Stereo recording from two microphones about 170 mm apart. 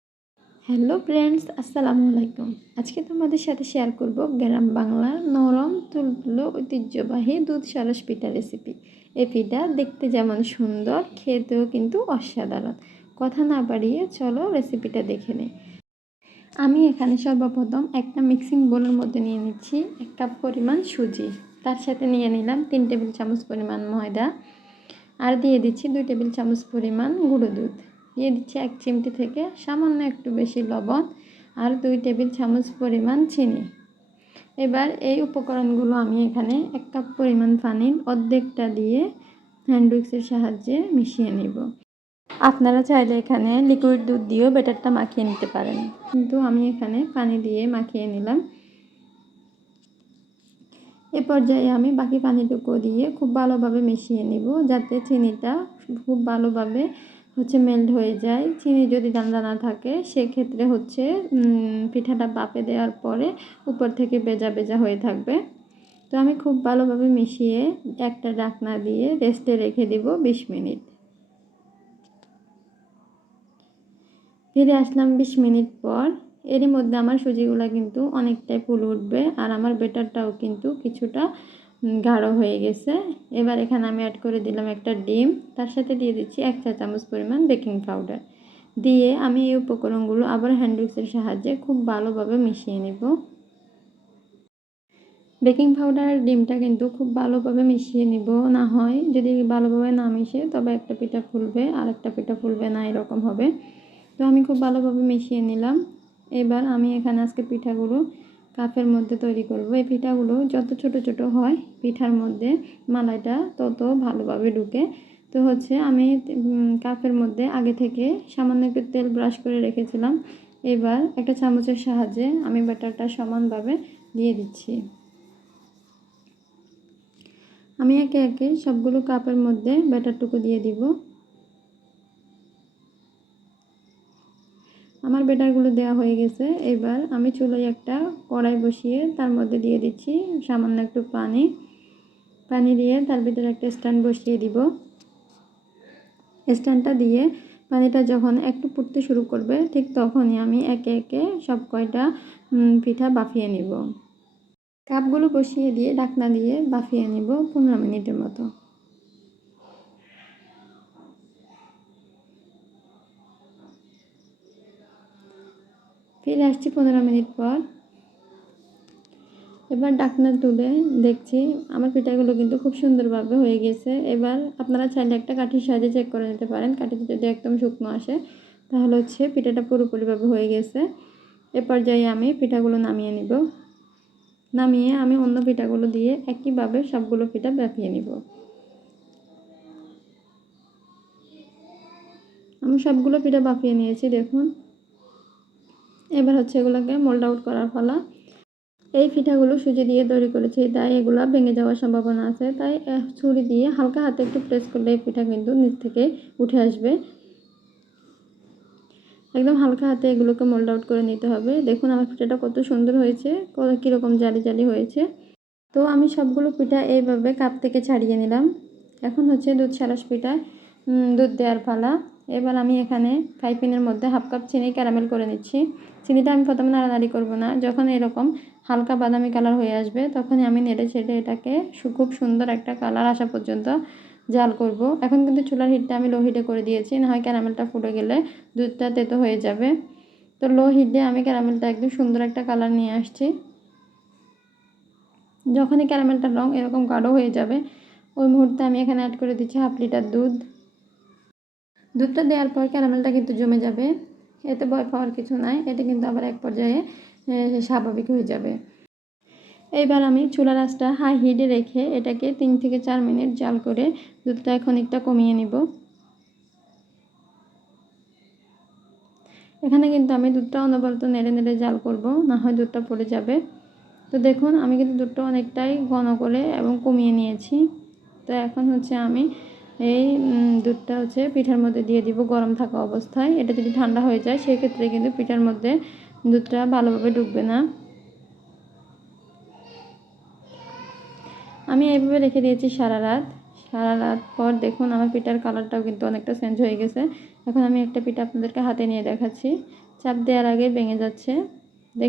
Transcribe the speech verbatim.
Hello friends, আসসালামু আলাইকুম। আজকে তোমাদের সাথে শেয়ার করব গ্রাম বাংলার নরম তুলতুলো ঐতিহ্যবাহী দুধ সরস পিঠা রেসিপি। এই পিঠা দেখতে যেমন সুন্দর, খেতেও কিন্তু অসাধারণ। কথা না বাড়িয়ে চলো রেসিপিটা দেখে নিই। আমি এখানে সর্বপ্রথম একটা মিক্সিং বোলের মধ্যে নিয়ে নিচ্ছি এক কাপ পরিমাণ সুজি, তার সাথে নিয়ে নিলাম তিন টেবিল চামচ পরিমাণ ময়দা, আর দিয়ে দিচ্ছি দুই টেবিল চামচ পরিমাণ গুঁড়ো দুধ, দিয়ে দিচ্ছি এক চিমটি থেকে সামান্য একটু বেশি লবণ আর দুই টেবিল চামচ পরিমাণ চিনি। এবার এই উপকরণগুলো আমি এখানে এক কাপ পরিমাণ পানির অর্ধেকটা দিয়ে হ্যান্ড উইক্সের সাহায্যে মিশিয়ে নিব। আপনারা চাইলে এখানে লিকুইড দুধ দিয়েও ব্যাটারটা মাখিয়ে নিতে পারেন, কিন্তু আমি এখানে পানি দিয়ে মাখিয়ে নিলাম। এ পর্যায়ে আমি বাকি পানিটুকু দিয়ে খুব ভালোভাবে মিশিয়ে নিব, যাতে চিনিটা খুব ভালোভাবে হচ্ছে মেল্ট হয়ে যায়। চিনি যদি দানা দানা থাকে সেক্ষেত্রে হচ্ছে পিঠাটা বাপে দেওয়ার পরে উপর থেকে বেজা বেজা হয়ে থাকবে। তো আমি খুব ভালোভাবে মিশিয়ে একটা ঢাকনা দিয়ে রেস্টে রেখে দিব বিশ মিনিট। ফিরে আসলাম বিশ মিনিট পর। এরই মধ্যে আমার সুজিগুলো কিন্তু অনেকটাই ফুলে উঠবে আর আমার ব্যাটারটাও কিন্তু কিছুটা গাঢ় হয়ে গেছে। এবার এখানে আমি অ্যাড করে দিলাম একটা ডিম, তার সাথে দিয়ে দিচ্ছি এক চা চামচ পরিমাণ বেকিং পাউডার। দিয়ে আমি এই উপকরণগুলো আবার হ্যান্ড উইক্সের সাহায্যে খুব ভালোভাবে মিশিয়ে নেব। বেকিং পাউডার আর ডিমটা কিন্তু খুব ভালোভাবে মিশিয়ে নিব, না হয় যদি ভালোভাবে না মিশে তবে একটা পিঠা ফুলবে আর একটা পিঠা ফুলবে না, এরকম হবে। তো আমি খুব ভালোভাবে মিশিয়ে নিলাম। এবার আমি এখানে আজকে পিঠাগুলো কাপের মধ্যে তৈরি করব। এই পিঠাগুলো যত ছোট ছোট হয় পিঠার মধ্যে মালাইটা তত ভালোভাবে ঢুকে। তো হচ্ছে আমি কাপের মধ্যে আগে থেকে সামান্য একটু তেল ব্রাশ করে রেখেছিলাম। এবার একটা চামচের সাহায্যে আমি ব্যাটারটা সমানভাবে দিয়ে দিচ্ছি। আমি একে একে সবগুলো কাপের মধ্যে ব্যাটারটুকু দিয়ে দিব। আমার ব্যাটারগুলো দেওয়া হয়ে গেছে। এবার আমি চুলায় একটা কড়াই বসিয়ে তার মধ্যে দিয়ে দিচ্ছি সামান্য একটু পানি। পানি দিয়ে তার ভিতরে একটা স্ট্যান্ড বসিয়ে দিব। স্ট্যান্ডটা দিয়ে পানিটা যখন একটু ফুটতে শুরু করবে ঠিক তখনই আমি একে একে সব কয়টা পিঠা বাফিয়ে নিব। কাপগুলো বসিয়ে দিয়ে ঢাকনা দিয়ে বাফিয়ে নিব পনেরো মিনিটের মতো। ফিরে আসছি পনেরো মিনিট পর। এবার ঢাকনা তুলে দেখছি আমার পিঠাগুলো কিন্তু খুব সুন্দরভাবে হয়ে গেছে। এবার আপনারা চাইলে একটা কাঠির সাহায্যে চেক করে নিতে পারেন। কাঠিতে যদি একদম শুকনো আসে তাহলে হচ্ছে পিঠাটা পুরোপুরিভাবে হয়ে গেছে। এ পর্যায়ে আমি পিঠাগুলো নামিয়ে নিব। নামিয়ে আমি অন্য পিঠাগুলো দিয়ে একইভাবে সবগুলো পিঠা বাফিয়ে নিব। আমি সবগুলো পিঠা বাফিয়ে নিয়েছি দেখুন। এবার হচ্ছে এগুলোকে মোল্ড আউট করার পালা। এই পিঠাগুলো সুজি দিয়ে তৈরি করেছি, তাই এগুলো ভেঙে যাওয়ার সম্ভাবনা আছে। তাই ছুরি দিয়ে হালকা হাতে একটু প্রেস করলে এই পিঠা কিন্তু নিচ থেকে উঠে আসবে। একদম হালকা হাতে এগুলোকে মোল্ড আউট করে নিতে হবে। দেখুন আমার পিঠাটা কত সুন্দর হয়েছে, কীরকম জালি জালি হয়েছে। তো আমি সবগুলো পিঠা এইভাবে কাপ থেকে ছাড়িয়ে নিলাম। এখন হচ্ছে দুধ সারস পিঠা দুধ দেওয়ার পালা। এবার আমি এখানে ফ্রাই প্যানের মধ্যে হাফ কাপ চিনি ক্যারামেল করে নিচ্ছি। চিনিটা আমি প্রথমে নাড়ানাড়ি করবো না, যখন এরকম হালকা বাদামি কালার হয়ে আসবে তখনই আমি নেড়ে ছেড়ে এটাকে খুব সুন্দর একটা কালার আসা পর্যন্ত জাল করব। এখন কিন্তু চুলার হিটটা আমি লো হিটে করে দিয়েছি, না হয় ক্যারামেলটা ফুটে গেলে দুধটা তেতো হয়ে যাবে। তো লো হিটে আমি ক্যারামেলটা একদম সুন্দর একটা কালার নিয়ে আসছি। যখনই ক্যারামেলটার রং এরকম গাঢ় হয়ে যাবে ওই মুহূর্তে আমি এখানে অ্যাড করে দিচ্ছি হাফ লিটার দুধ। দুধটা দেওয়ার পর ক্যারামেলটা কিন্তু জমে যাবে, এতে ভয় পাওয়ার কিছু নাই। এটা কিন্তু আবার এক পর্যায়ে স্বাভাবিক হয়ে যাবে। এইবার আমি চুলার আঁচটা হাই হিটে রেখে এটাকে তিন থেকে চার মিনিট জাল করে দুধটা খানিকটা কমিয়ে নিব। এখানে কিন্তু আমি দুধটা অনবরত নেড়ে নেড়ে জাল করব, না হয় দুধটা পড়ে যাবে। তো দেখুন আমি কিন্তু দুধটা অনেকটাই ঘন করে এবং কমিয়ে নিয়েছি। তো এখন হচ্ছে আমি এই দুধটা হচ্ছে পিঠার মধ্যে দিয়ে দিব গরম থাকা অবস্থায়। এটা যদি ঠান্ডা হয়ে যায় সেই ক্ষেত্রে কিন্তু পিঠার মধ্যে দুধটা ভালোভাবে ঢুকবে না। আমি এইভাবে রেখে দিয়েছি সারা রাত। সারা রাত পর দেখুন আমার পিঠার কালারটাও কিন্তু অনেকটা চেঞ্জ হয়ে গেছে। এখন আমি একটা পিঠা আপনাদেরকে হাতে নিয়ে দেখাচ্ছি। চাপ দেওয়ার আগে ভেঙে যাচ্ছে।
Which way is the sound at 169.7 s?
5° right (ahead or behind).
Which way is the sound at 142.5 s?
10° right (ahead or behind).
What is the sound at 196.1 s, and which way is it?
A woman's voice, 15° right (ahead or behind).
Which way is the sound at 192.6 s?
15° right (ahead or behind).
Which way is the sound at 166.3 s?
10° right (ahead or behind).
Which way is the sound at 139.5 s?
10° right (ahead or behind).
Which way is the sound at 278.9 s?
5° right (ahead or behind).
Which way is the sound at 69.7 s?
10° right (ahead or behind).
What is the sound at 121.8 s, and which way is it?
A woman's voice, 15° right (ahead or behind).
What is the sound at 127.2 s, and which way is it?
A woman's voice, 15° right (ahead or behind).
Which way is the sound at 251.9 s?
20° right (ahead or behind).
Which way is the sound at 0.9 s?
10° right (ahead or behind).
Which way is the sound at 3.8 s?
10° right (ahead or behind).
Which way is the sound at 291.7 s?
10° right (ahead or behind).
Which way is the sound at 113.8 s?
10° right (ahead or behind).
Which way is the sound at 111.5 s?
40° left (ahead or behind).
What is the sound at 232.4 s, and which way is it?
Speech, 5° right (ahead or behind).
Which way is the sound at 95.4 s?
5° right (ahead or behind).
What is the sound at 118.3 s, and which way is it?
A woman's voice, 10° right (ahead or behind).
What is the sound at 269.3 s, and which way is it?
A woman's voice, 10° right (ahead or behind).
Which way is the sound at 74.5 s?
10° right (ahead or behind).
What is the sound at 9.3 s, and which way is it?
Speech, 15° right (ahead or behind).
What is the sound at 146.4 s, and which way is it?
A woman's voice, 15° right (ahead or behind).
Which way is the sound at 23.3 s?
5° right (ahead or behind).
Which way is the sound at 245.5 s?
5° right (ahead or behind).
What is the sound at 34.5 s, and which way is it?
A woman's voice, 10° right (ahead or behind).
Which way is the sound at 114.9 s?
10° right (ahead or behind).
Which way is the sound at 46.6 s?
10° right (ahead or behind).